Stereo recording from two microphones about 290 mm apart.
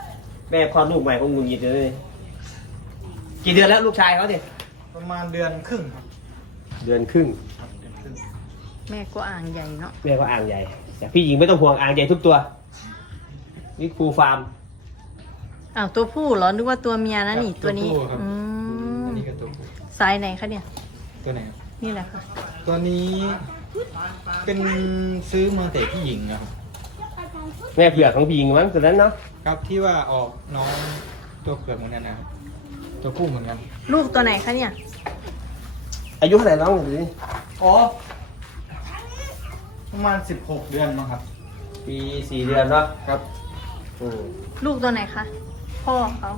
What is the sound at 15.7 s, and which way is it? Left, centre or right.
A woman's voice, centre.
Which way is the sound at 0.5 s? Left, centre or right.
Left.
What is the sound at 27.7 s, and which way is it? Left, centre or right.
Speech, left.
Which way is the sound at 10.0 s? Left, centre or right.
Left.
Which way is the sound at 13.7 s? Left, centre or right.
Left.